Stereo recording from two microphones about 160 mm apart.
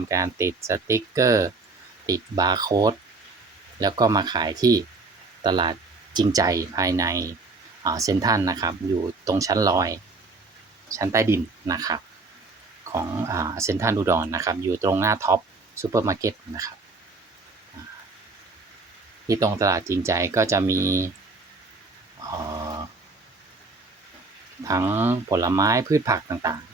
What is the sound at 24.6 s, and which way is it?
Speech, 20° right (ahead or behind).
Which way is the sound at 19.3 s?
20° right (ahead or behind).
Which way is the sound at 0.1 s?
20° right (ahead or behind).